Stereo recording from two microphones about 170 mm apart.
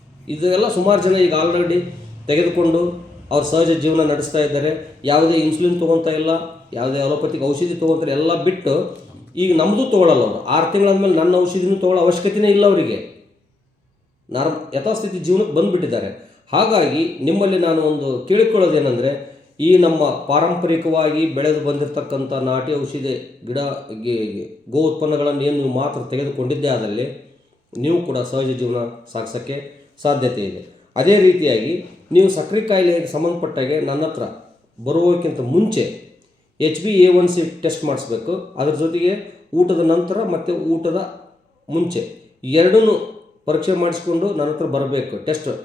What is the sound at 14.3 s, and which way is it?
A man's voice, 30° right (ahead or behind).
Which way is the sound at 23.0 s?
30° right (ahead or behind).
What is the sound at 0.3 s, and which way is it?
A man's voice, 30° right (ahead or behind).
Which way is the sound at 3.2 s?
30° right (ahead or behind).